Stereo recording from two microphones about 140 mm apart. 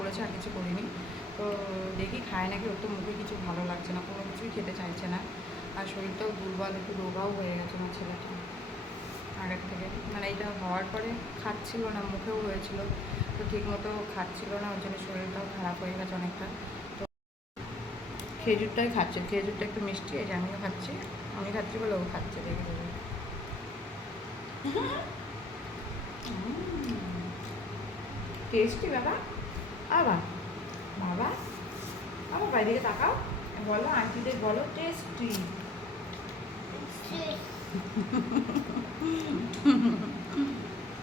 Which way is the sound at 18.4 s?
65° left (ahead or behind).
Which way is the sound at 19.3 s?
5° right (ahead or behind).